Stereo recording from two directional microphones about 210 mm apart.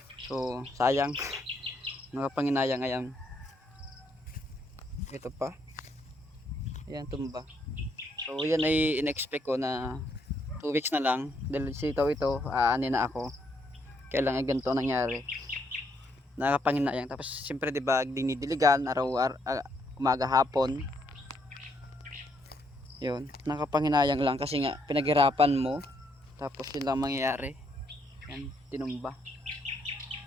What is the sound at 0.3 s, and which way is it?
Speech, 15° right (ahead or behind).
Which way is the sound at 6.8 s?
20° right (ahead or behind).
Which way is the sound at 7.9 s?
15° right (ahead or behind).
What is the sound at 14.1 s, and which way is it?
Speech, 10° right (ahead or behind).